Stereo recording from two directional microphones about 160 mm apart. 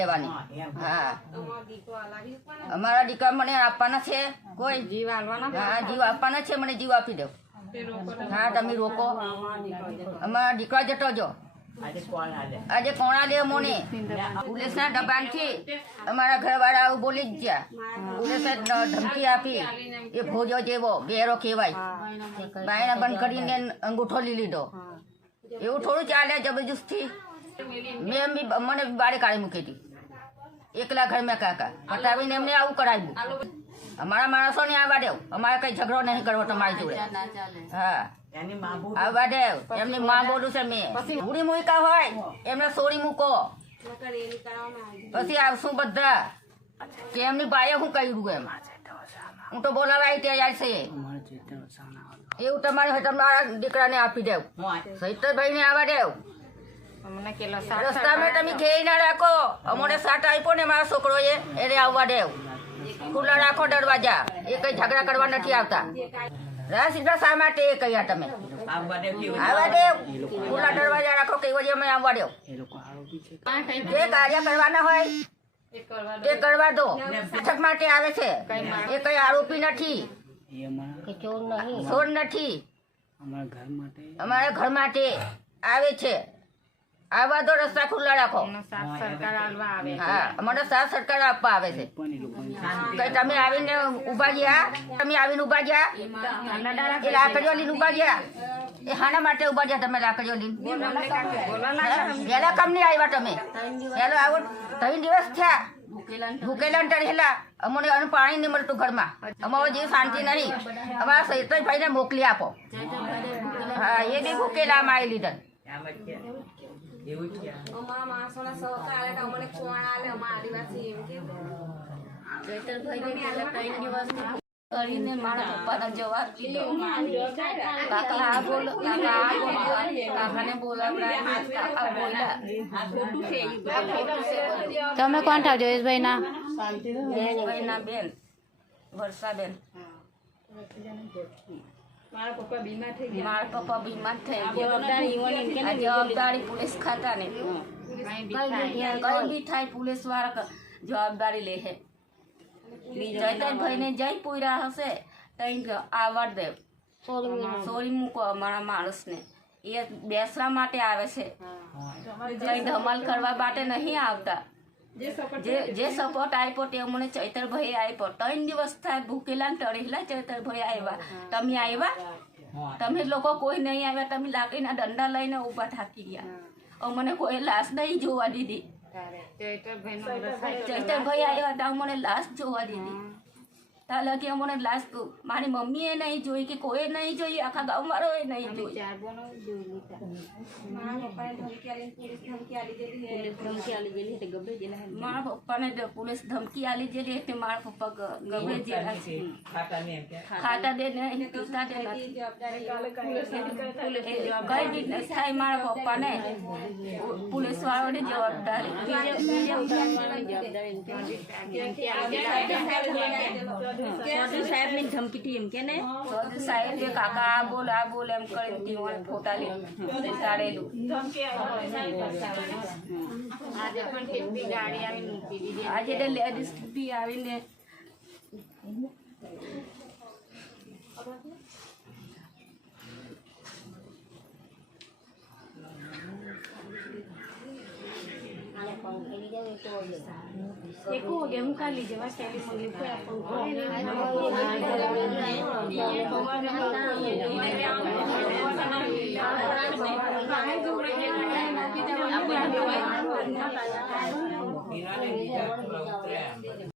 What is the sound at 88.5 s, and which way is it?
Speech, 20° left (ahead or behind).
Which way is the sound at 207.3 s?
10° right (ahead or behind).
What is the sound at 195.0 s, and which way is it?
A woman's voice, 10° right (ahead or behind).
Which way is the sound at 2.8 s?
15° right (ahead or behind).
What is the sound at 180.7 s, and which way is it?
A woman's voice, 15° right (ahead or behind).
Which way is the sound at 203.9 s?
60° left (ahead or behind).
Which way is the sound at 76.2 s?
10° right (ahead or behind).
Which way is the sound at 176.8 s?
15° right (ahead or behind).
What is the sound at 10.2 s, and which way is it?
Speech, 15° right (ahead or behind).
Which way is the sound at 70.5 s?
10° right (ahead or behind).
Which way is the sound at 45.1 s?
15° right (ahead or behind).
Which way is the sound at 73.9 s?
10° right (ahead or behind).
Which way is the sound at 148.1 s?
5° right (ahead or behind).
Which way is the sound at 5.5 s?
15° right (ahead or behind).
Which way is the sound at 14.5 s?
Centre (ahead or behind).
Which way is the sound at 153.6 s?
20° right (ahead or behind).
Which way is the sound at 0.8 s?
15° right (ahead or behind).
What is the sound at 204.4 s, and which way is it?
A woman's voice, 10° right (ahead or behind).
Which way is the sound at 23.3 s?
15° right (ahead or behind).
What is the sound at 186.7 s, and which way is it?
A woman's voice, 15° right (ahead or behind).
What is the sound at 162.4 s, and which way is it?
A woman's voice, 15° right (ahead or behind).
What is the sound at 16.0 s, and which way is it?
Speech, 20° right (ahead or behind).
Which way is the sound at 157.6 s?
15° right (ahead or behind).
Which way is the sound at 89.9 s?
Centre (ahead or behind).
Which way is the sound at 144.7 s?
55° left (ahead or behind).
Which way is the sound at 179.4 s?
15° left (ahead or behind).